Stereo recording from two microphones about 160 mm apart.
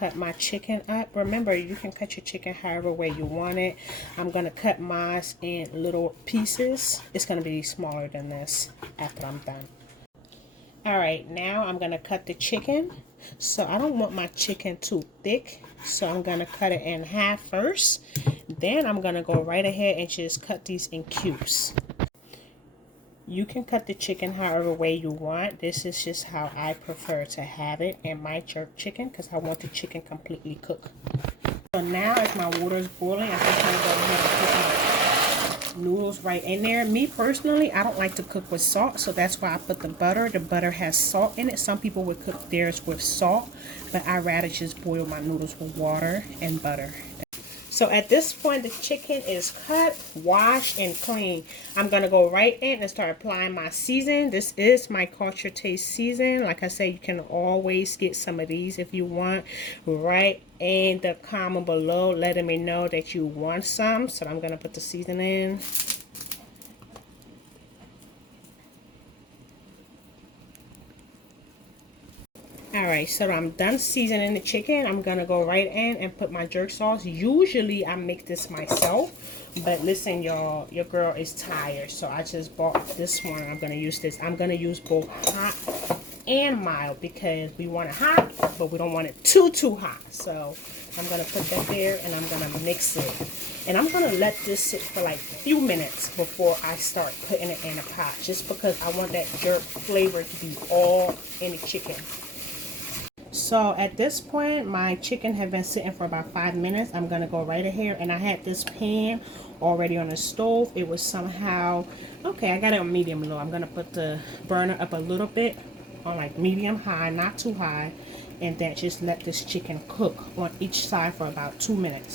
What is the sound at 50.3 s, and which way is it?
Speech, 90° left.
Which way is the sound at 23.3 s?
50° left (ahead or behind).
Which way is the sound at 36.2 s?
90° right.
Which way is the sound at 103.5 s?
35° right (ahead or behind).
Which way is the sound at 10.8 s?
50° left (ahead or behind).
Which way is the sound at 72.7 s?
65° left (ahead or behind).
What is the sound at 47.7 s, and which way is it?
Speech, 90° left.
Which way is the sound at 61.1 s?
80° left.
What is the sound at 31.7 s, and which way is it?
Speech, 75° right (ahead or behind).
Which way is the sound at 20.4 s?
55° left (ahead or behind).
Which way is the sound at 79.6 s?
55° left (ahead or behind).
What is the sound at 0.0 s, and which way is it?
Speech, 60° left (ahead or behind).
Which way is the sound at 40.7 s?
70° right (ahead or behind).